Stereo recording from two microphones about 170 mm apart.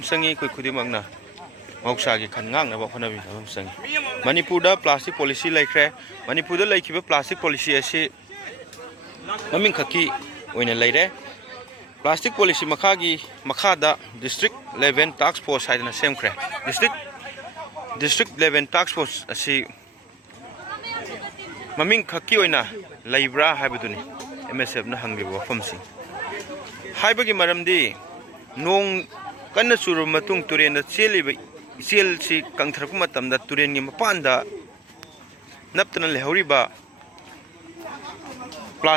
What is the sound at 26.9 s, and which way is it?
Speech, 15° left (ahead or behind).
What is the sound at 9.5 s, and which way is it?
A man's voice, 35° left (ahead or behind).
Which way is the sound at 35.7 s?
20° left (ahead or behind).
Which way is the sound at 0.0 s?
20° left (ahead or behind).